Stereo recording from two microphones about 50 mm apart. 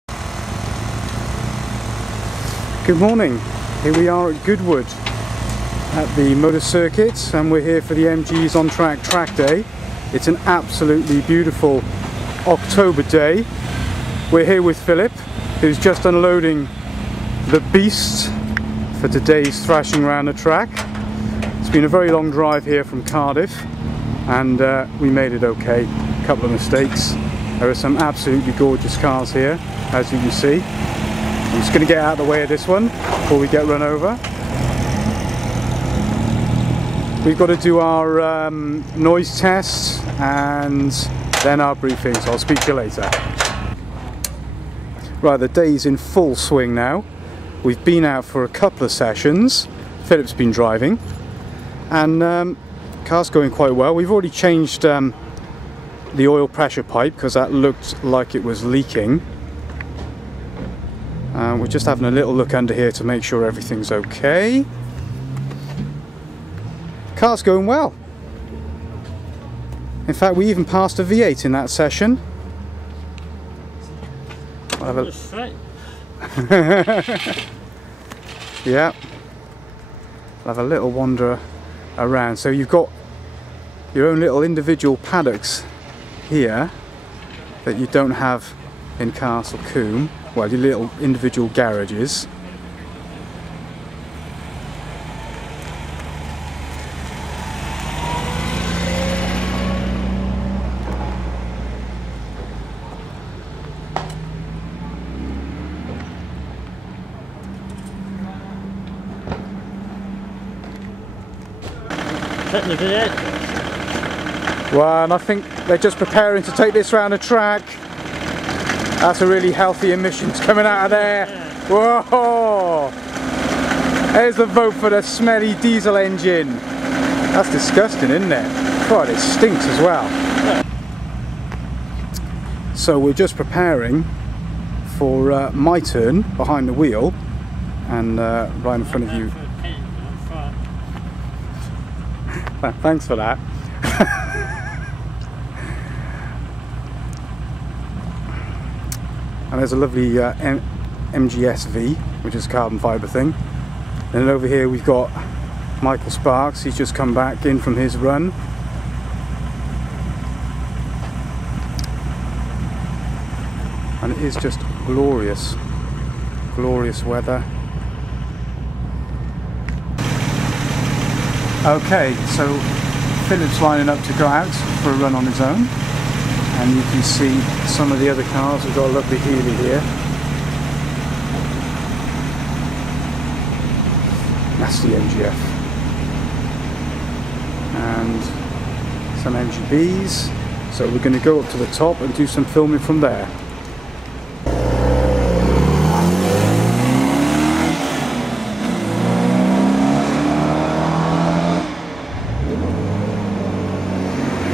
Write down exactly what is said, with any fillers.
Good morning, here we are at Goodwood at the Motor Circuit, and we're here for the M G's On Track Track Day. It's an absolutely beautiful October day. We're here with Philip, who's just unloading the beast for today's thrashing around the track. It's been a very long drive here from Cardiff, and uh, we made it okay. A couple of mistakes. There are some absolutely gorgeous cars here, as you can see. I'm just going to get out of the way of this one before we get run over. We've got to do our um, noise test and then our briefing, so I'll speak to you later. Right, the day's in full swing now. We've been out for a couple of sessions. Philip's been driving, and um, the car's going quite well. We've already changed um, the oil pressure pipe because that looked like it was leaking. Uh, we're just having a little look under here to make sure everything's okay. Car's going well. In fact, we even passed a V eight in that session. We'll have a... yeah. We'll have a little wander around. So you've got your own little individual paddocks here that you don't have in Castle Combe. Well, your little individual garages. Well, and I think they're just preparing to take this round the track. That's a really healthy emissions coming out of there. Whoa! There's the vote for the smelly diesel engine. That's disgusting, isn't it? God, it stinks as well. So we're just preparing for uh, my turn behind the wheel, and uh, right in front of you. Thanks for that. And there's a lovely uh, M G S V, which is a carbon fibre thing. And then over here we've got Michael Sparks. He's just come back in from his run. And it is just glorious, glorious weather. Okay, so Philip's lining up to go out for a run on his own. And you can see some of the other cars. We've got a lovely Healy here. That's the M G F. And some M G Bs. So we're going to go up to the top and do some filming from there.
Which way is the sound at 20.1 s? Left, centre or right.
Left.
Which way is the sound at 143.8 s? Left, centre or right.
Centre.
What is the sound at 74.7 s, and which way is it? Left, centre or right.
Power windows, centre.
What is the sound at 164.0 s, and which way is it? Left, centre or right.
Speech, centre.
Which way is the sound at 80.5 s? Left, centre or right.
Left.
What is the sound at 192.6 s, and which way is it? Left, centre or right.
Speech, left.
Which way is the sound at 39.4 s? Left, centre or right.
Left.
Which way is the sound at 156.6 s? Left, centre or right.
Centre.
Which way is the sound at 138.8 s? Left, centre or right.
Centre.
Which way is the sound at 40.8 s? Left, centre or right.
Centre.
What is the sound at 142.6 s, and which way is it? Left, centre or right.
Speech, left.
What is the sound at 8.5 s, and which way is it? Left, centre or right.
Speech, centre.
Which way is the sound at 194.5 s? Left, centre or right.
Centre.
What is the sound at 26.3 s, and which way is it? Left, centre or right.
Speech, left.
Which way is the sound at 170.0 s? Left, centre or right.
Centre.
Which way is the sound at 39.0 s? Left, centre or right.
Centre.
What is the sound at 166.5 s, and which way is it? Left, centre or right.
Speech, left.